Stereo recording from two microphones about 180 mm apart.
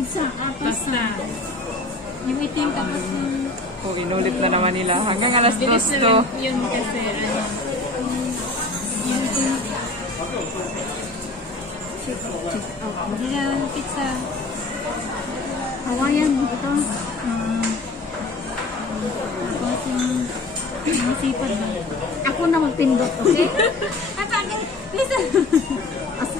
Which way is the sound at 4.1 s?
35° right (ahead or behind).